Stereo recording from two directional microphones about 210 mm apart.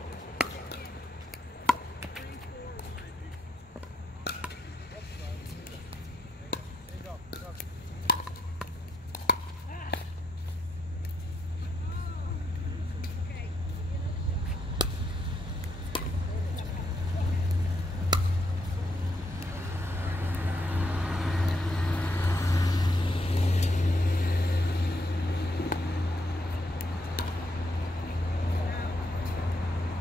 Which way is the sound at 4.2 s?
50° left (ahead or behind).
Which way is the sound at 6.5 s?
45° left (ahead or behind).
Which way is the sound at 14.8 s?
20° right (ahead or behind).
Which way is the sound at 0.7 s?
45° left (ahead or behind).